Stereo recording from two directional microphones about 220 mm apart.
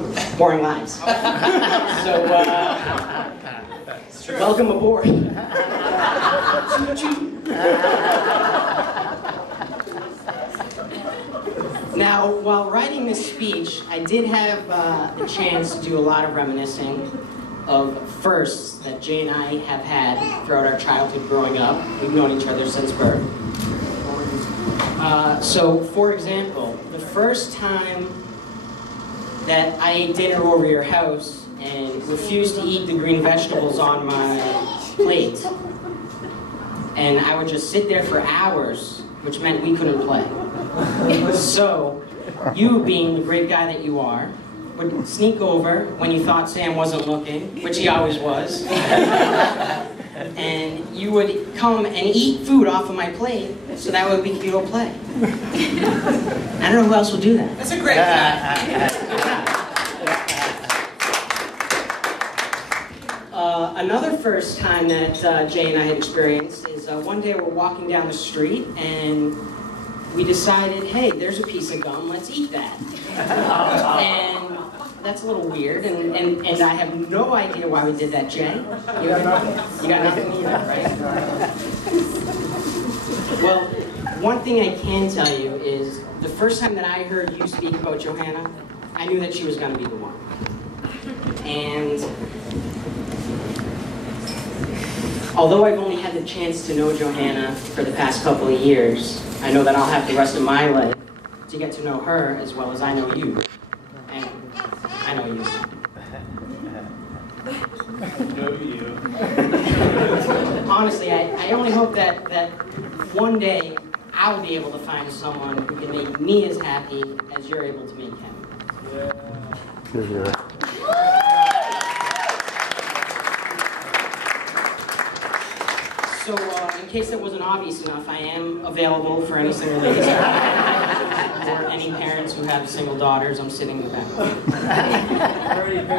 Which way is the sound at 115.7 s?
15° left (ahead or behind).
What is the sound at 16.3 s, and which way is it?
A man's voice, 20° left (ahead or behind).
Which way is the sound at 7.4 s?
15° left (ahead or behind).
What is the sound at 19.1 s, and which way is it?
Speech, 20° left (ahead or behind).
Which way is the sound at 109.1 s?
15° left (ahead or behind).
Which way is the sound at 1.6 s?
20° left (ahead or behind).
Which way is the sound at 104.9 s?
15° left (ahead or behind).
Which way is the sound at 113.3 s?
15° left (ahead or behind).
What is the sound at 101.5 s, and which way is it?
A man's voice, 15° left (ahead or behind).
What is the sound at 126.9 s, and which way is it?
Speech, 20° left (ahead or behind).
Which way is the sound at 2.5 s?
5° left (ahead or behind).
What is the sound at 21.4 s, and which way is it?
A man's voice, 20° left (ahead or behind).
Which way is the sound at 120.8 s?
15° left (ahead or behind).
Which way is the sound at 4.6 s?
20° left (ahead or behind).